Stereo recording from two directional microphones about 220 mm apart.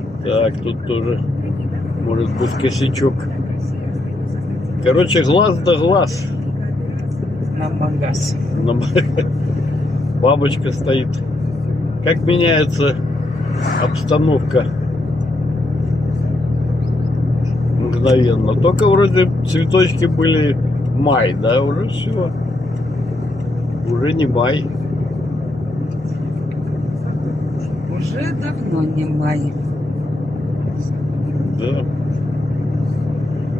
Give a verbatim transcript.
Так, тут тоже может быть косячок. Короче, глаз да глаз. На магаз. Бабочка стоит. Как меняется обстановка мгновенно. Только вроде цветочки были май, да, уже все. Уже не май. Уже давно не май. Да.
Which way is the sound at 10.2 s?
20° left (ahead or behind).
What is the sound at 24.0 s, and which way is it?
Speech, 20° left (ahead or behind).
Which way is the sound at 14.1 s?
20° left (ahead or behind).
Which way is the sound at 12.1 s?
25° left (ahead or behind).